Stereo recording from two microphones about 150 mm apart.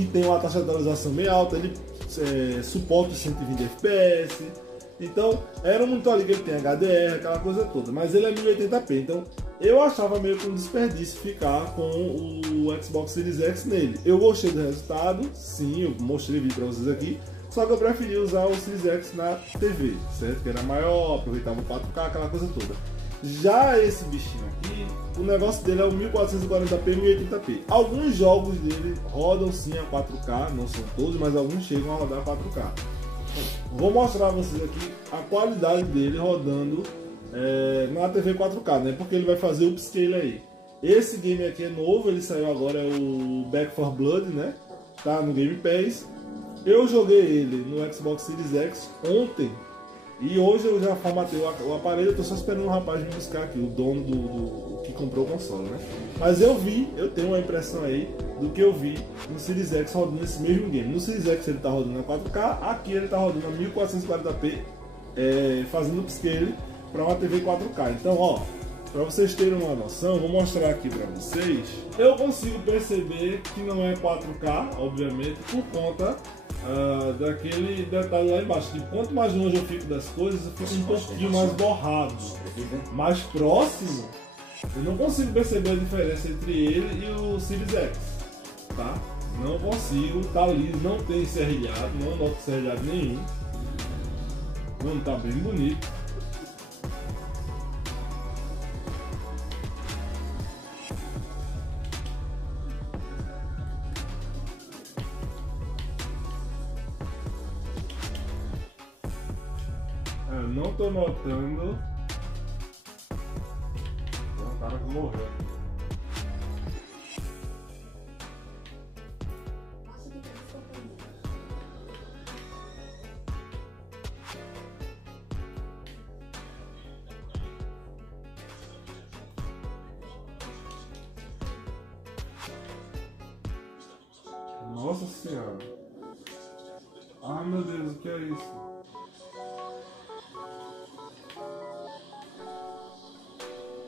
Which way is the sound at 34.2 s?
25° right (ahead or behind).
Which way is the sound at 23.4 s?
25° right (ahead or behind).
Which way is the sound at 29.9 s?
25° right (ahead or behind).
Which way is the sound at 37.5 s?
25° right (ahead or behind).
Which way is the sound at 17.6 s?
20° right (ahead or behind).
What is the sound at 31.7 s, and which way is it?
Speech, 25° right (ahead or behind).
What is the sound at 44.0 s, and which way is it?
Speech, 30° right (ahead or behind).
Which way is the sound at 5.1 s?
20° right (ahead or behind).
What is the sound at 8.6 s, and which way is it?
A man's voice, 20° right (ahead or behind).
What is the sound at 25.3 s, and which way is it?
Speech, 25° right (ahead or behind).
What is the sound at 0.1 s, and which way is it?
A man's voice, 25° right (ahead or behind).